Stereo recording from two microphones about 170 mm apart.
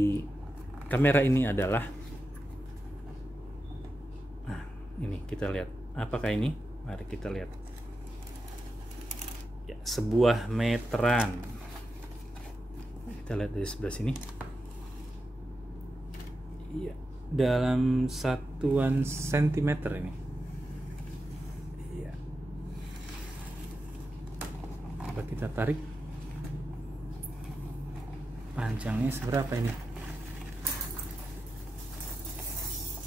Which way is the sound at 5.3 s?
5° left (ahead or behind).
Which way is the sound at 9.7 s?
Centre (ahead or behind).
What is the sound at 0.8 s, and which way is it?
A man's voice, 10° left (ahead or behind).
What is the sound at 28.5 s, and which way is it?
Speech, 5° right (ahead or behind).